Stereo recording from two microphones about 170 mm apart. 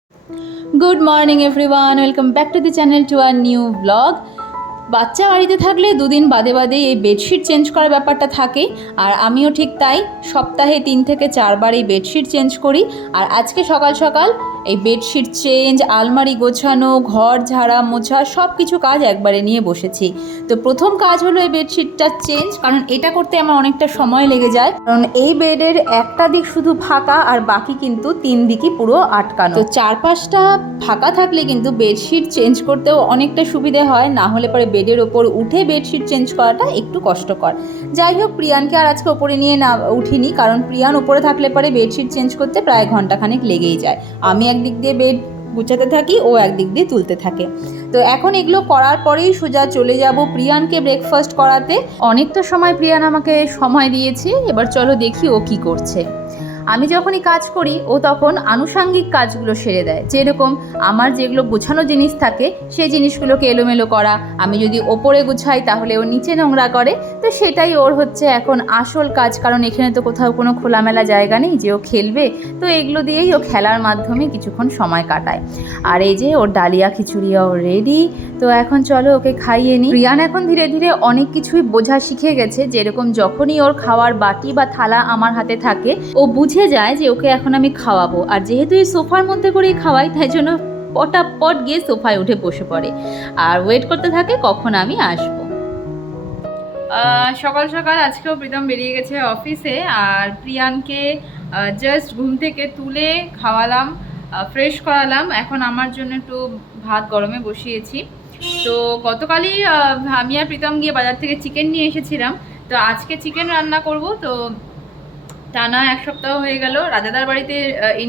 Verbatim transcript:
Good morning everyone, welcome back to the channel to R new blog. বাচ্চা বাড়িতে থাকলে দুদিন বাদে বাদে এই বেডশিট চেঞ্জ করার ব্যাপারটা থাকে, আর আমিও ঠিক তাই। সপ্তাহে তিন থেকে চারবার এই বেডশিট চেঞ্জ করি। আর আজকে সকাল সকাল এই বেডশিট চেঞ্জ, আলমারি গোছানো, ঘর ঝাড়া মোছা সব কিছু কাজ একবারে নিয়ে বসেছি। তো প্রথম কাজ হলো এই বেডশিটটা চেঞ্জ, কারণ এটা করতে আমার অনেকটা সময় লেগে যায়, কারণ এই বেডের একটা দিক শুধু ফাঁকা আর বাকি কিন্তু তিন দিকই পুরো আটকানো। তো চারপাশটা ফাঁকা থাকলে কিন্তু বেডশিট চেঞ্জ করতেও অনেকটা সুবিধে হয়, না হলে পরে বেডের ওপর উঠে বেডশিট চেঞ্জ করাটা একটু কষ্টকর। যাই হোক, প্রিয়ানকে আর আজকে ওপরে নিয়ে না উঠিনি, কারণ প্রিয়ান ওপরে থাকলে পরে বেডশিট চেঞ্জ করতে প্রায় ঘন্টাখানেক লেগেই যায়। আমি একদিক দিয়ে বেড গুছাতে থাকি, ও একদিক দিয়ে তুলতে থাকে। তো এখন এগুলো করার পরেই সোজা চলে যাব প্রিয়ানকে ব্রেকফাস্ট করাতে। অনেকটা সময় প্রিয়ান আমাকে সময় দিয়েছে, এবার চলো দেখি ও কি করছে। আমি যখনই কাজ করি ও তখন আনুষাঙ্গিক কাজগুলো সেরে দেয়, যেরকম আমার যেগুলো গোছানো জিনিস থাকে সেই জিনিসগুলোকে এলোমেলো করা। আমি যদি ওপরে গুছাই তাহলে ও নিচে নোংরা করে, তো সেটাই ওর হচ্ছে এখন আসল কাজ, কারণ এখানে তো কোথাও কোনো খোলামেলা জায়গা নেই যে ও খেলবে। তো এগুলো দিয়েই ও খেলার মাধ্যমে কিছুক্ষণ সময় কাটায়। আর এই যে ওর ডালিয়া খিচুড়িয়াও রেডি, তো এখন চলো ওকে খাইয়ে নিই। প্রিয়ান এখন ধীরে ধীরে অনেক কিছুই বোঝা শিখে গেছে, যেরকম যখনই ওর খাওয়ার বাটি বা থালা আমার হাতে থাকে ও বুঝে যায় যে ওকে এখন আমি খাওয়াবো। আর যেহেতু এই সোফার মধ্যে করেই খাওয়াই, তাই জন্য পটাপট গিয়ে সোফায় উঠে বসে পড়ে আর ওয়েট করতে থাকে কখন আমি আসবো। সকাল সকাল আজকেও প্রীতম বেরিয়ে গেছে অফিসে, আর প্রিয়ানকে জাস্ট ঘুম থেকে তুলে খাওয়ালাম, ফ্রেশ করালাম। এখন আমার জন্য একটু ভাত গরমে বসিয়েছি। তো গতকালই আমি আর প্রীতম গিয়ে বাজার থেকে চিকেন নিয়ে এসেছিলাম, তো আজকে চিকেন রান্না করব। তো টানা এক সপ্তাহ হয়ে গেল রাজাদার বাড়িতে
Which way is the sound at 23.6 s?
35° right (ahead or behind).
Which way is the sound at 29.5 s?
30° right (ahead or behind).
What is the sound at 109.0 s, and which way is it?
A woman's voice, 10° left (ahead or behind).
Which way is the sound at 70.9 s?
15° right (ahead or behind).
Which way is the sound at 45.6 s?
30° right (ahead or behind).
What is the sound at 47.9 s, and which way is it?
A woman's voice, 20° right (ahead or behind).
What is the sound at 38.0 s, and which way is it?
A woman's voice, 15° right (ahead or behind).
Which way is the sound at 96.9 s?
10° left (ahead or behind).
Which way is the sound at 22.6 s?
45° right (ahead or behind).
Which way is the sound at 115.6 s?
10° left (ahead or behind).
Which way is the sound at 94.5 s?
Centre (ahead or behind).